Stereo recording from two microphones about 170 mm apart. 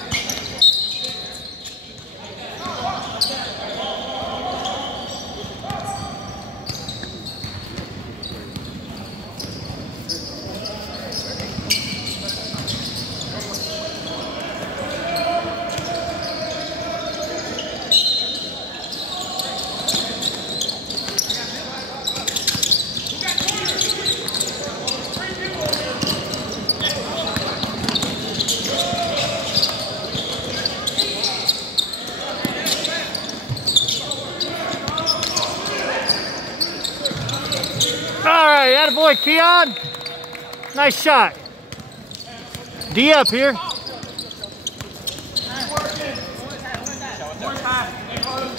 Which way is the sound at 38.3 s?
5° right (ahead or behind).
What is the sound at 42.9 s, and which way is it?
Speech, 5° right (ahead or behind).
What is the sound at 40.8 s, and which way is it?
Speech, 10° right (ahead or behind).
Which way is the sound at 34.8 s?
35° right (ahead or behind).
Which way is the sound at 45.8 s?
Centre (ahead or behind).